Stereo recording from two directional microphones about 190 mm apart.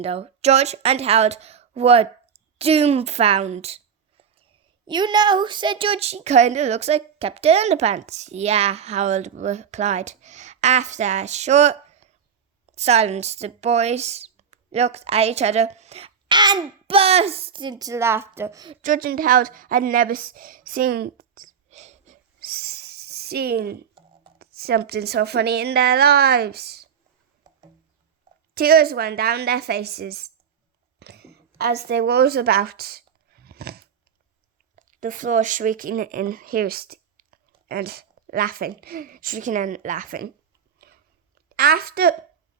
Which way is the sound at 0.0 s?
30° right (ahead or behind).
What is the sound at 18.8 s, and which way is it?
A woman's voice, 45° right (ahead or behind).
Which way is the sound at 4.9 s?
25° right (ahead or behind).